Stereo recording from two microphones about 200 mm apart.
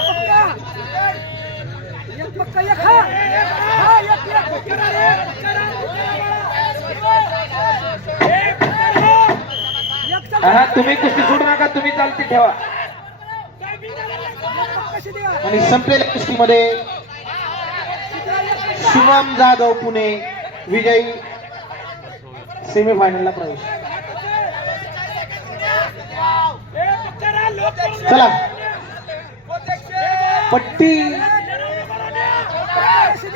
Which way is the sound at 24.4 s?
25° left (ahead or behind).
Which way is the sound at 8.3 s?
35° left (ahead or behind).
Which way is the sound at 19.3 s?
20° left (ahead or behind).